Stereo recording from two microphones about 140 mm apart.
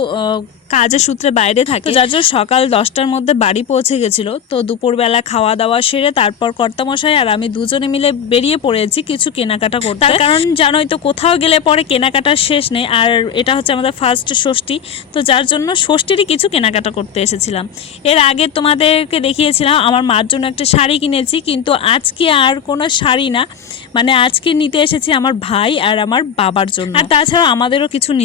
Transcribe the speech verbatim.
কাজের সূত্রে বাইরে থাকে, যার জন্য সকাল দশটার মধ্যে বাড়ি পৌঁছে গেছিলো। তো দুপুরবেলা খাওয়া দাওয়া সেরে তারপর কর্তামশাই আর আমি দুজনে মিলে বেরিয়ে পড়েছি কিছু কেনাকাটা করতে। তার কারণ জানোই তো কোথাও গেলে পরে কেনাকাটার শেষ নেই, আর এটা হচ্ছে আমাদের ফার্স্ট ষষ্ঠী, তো যার জন্য ষষ্ঠীরই কিছু কেনাকাটা করতে এসেছিলাম। এর আগে তোমাদেরকে দেখিয়েছিলাম আমার মার জন্য একটা শাড়ি কিনেছি, কিন্তু আজকে আর কোনো শাড়ি না, মানে আজকে নিতে এসেছি আমার ভাই আর আমার বাবার জন্য, আর তাছাড়া আমাদেরও কিছু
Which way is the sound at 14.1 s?
35° left (ahead or behind).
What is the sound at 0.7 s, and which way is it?
Speech, 55° left (ahead or behind).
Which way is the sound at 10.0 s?
45° left (ahead or behind).